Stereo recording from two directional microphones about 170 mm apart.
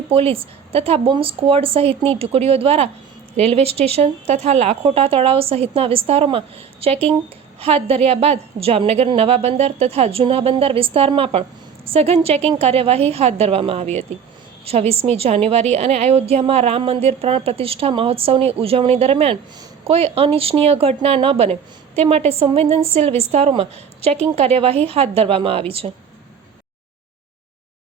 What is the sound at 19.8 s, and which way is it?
Speech, 35° right (ahead or behind).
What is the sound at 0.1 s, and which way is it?
A woman's voice, 35° right (ahead or behind).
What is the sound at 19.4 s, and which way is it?
Speech, 25° right (ahead or behind).